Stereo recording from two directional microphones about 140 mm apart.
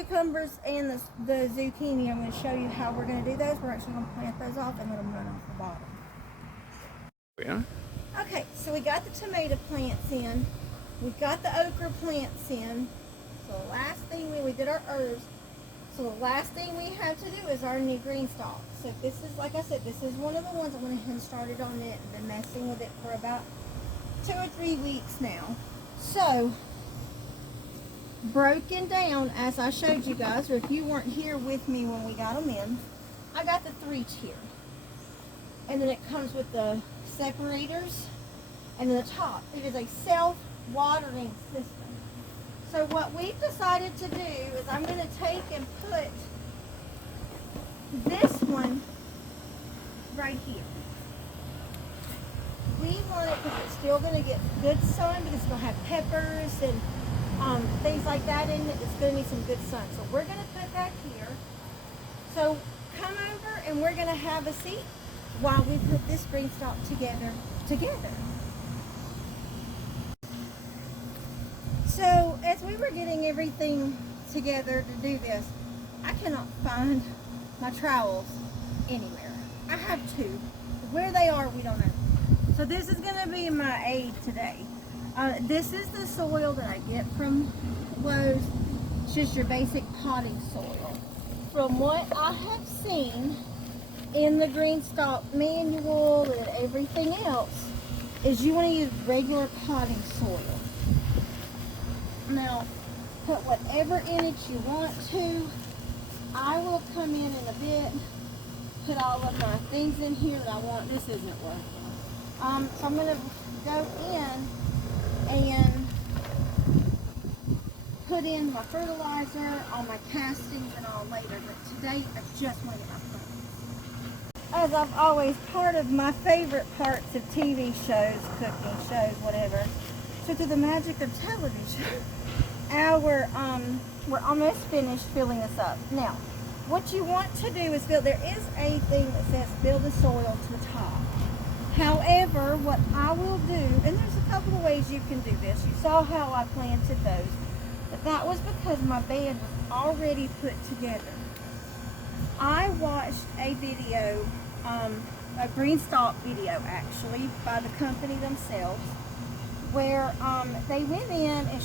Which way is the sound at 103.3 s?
30° right (ahead or behind).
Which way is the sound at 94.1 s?
35° right (ahead or behind).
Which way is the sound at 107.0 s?
30° right (ahead or behind).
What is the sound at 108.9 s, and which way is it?
Speech, 35° right (ahead or behind).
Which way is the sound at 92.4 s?
30° right (ahead or behind).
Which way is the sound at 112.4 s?
20° right (ahead or behind).